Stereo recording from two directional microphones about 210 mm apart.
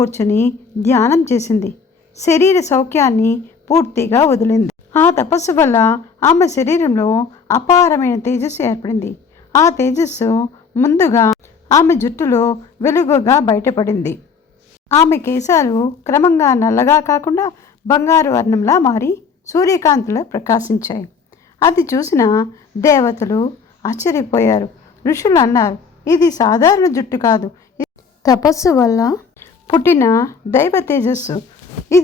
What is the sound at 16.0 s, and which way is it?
Speech, 15° left (ahead or behind).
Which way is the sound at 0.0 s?
15° left (ahead or behind).